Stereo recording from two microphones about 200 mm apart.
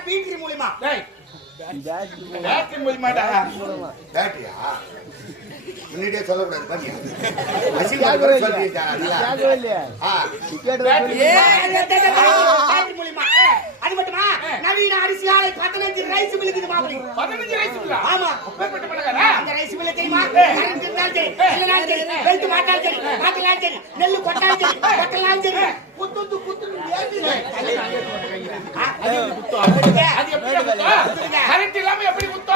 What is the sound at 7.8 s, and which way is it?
A woman's voice, 15° right (ahead or behind).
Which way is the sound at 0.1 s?
15° right (ahead or behind).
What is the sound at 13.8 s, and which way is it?
A woman's voice, 15° right (ahead or behind).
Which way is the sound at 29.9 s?
20° right (ahead or behind).